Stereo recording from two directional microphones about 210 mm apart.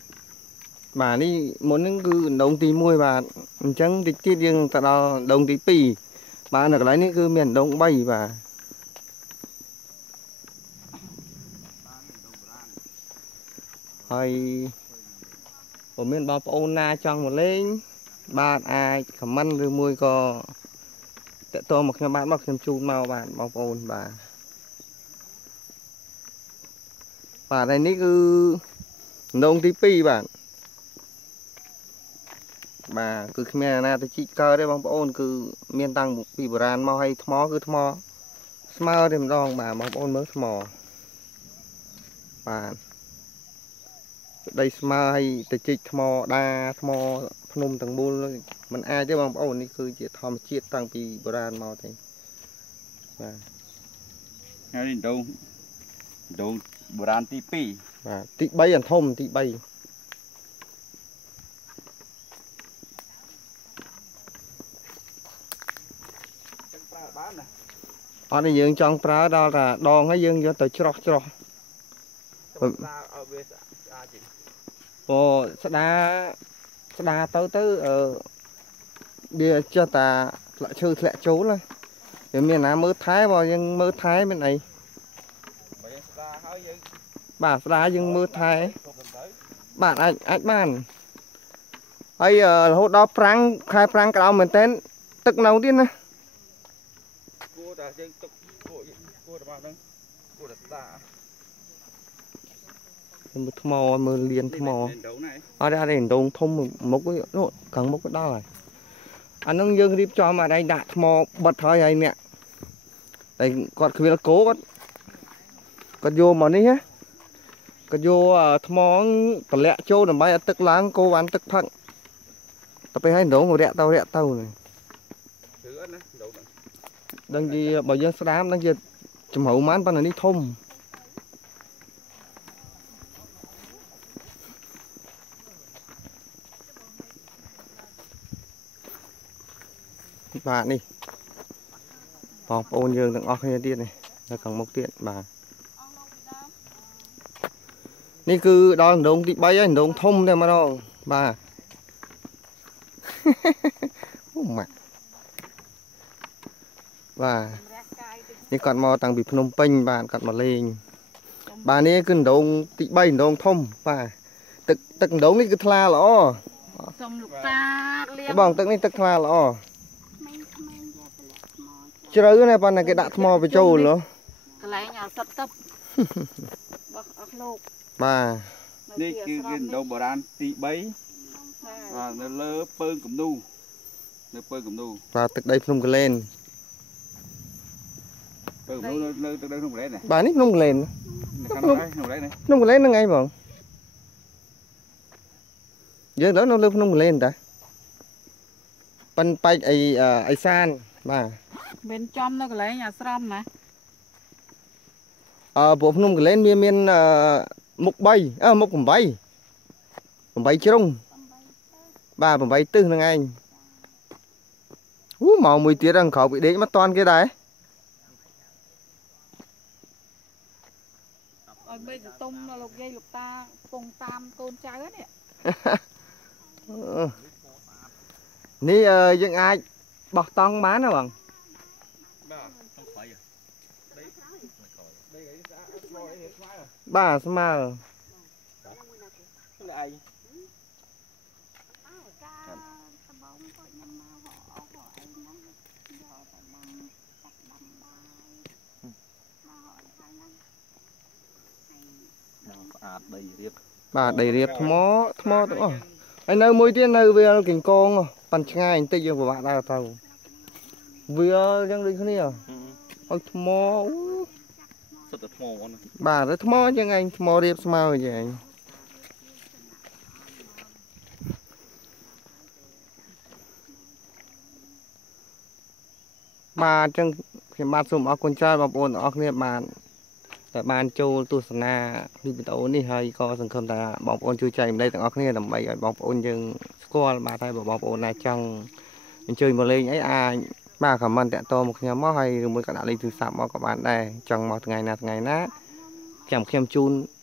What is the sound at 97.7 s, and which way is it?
Speech, 35° right (ahead or behind).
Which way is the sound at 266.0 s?
20° left (ahead or behind).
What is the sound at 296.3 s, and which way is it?
Cricket, 20° left (ahead or behind).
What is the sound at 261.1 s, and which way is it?
Speech, 20° left (ahead or behind).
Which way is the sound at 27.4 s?
20° left (ahead or behind).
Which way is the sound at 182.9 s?
15° right (ahead or behind).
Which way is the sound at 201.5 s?
15° left (ahead or behind).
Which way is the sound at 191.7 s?
15° right (ahead or behind).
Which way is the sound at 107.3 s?
30° left (ahead or behind).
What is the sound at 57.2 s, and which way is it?
Speech, 10° left (ahead or behind).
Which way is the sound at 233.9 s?
55° left (ahead or behind).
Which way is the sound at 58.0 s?
25° left (ahead or behind).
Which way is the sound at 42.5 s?
15° left (ahead or behind).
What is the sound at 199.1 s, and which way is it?
Speech, 25° left (ahead or behind).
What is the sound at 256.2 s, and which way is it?
Speech, 25° left (ahead or behind).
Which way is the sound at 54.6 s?
40° left (ahead or behind).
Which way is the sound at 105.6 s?
15° left (ahead or behind).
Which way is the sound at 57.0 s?
25° left (ahead or behind).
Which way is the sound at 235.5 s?
40° left (ahead or behind).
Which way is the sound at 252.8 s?
20° left (ahead or behind).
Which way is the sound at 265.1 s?
40° left (ahead or behind).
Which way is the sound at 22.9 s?
25° left (ahead or behind).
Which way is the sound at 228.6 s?
15° left (ahead or behind).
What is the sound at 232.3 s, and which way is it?
Insect, 55° left (ahead or behind).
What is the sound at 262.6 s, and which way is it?
Cricket, 40° left (ahead or behind).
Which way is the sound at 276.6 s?
10° left (ahead or behind).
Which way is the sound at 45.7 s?
10° left (ahead or behind).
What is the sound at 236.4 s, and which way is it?
Speech, 20° left (ahead or behind).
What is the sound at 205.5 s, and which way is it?
Speech, 25° left (ahead or behind).